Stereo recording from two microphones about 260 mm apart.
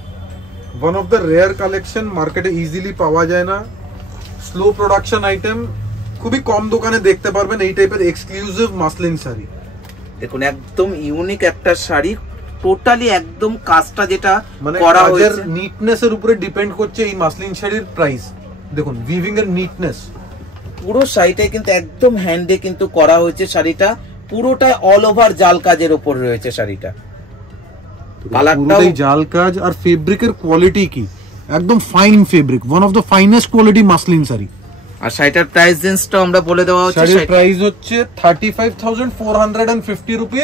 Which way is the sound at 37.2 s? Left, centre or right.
Right.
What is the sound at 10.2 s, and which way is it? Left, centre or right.
Speech, centre.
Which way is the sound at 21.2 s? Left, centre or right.
Centre.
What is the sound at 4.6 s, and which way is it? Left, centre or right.
A man's voice, centre.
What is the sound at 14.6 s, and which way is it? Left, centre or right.
A man's voice, centre.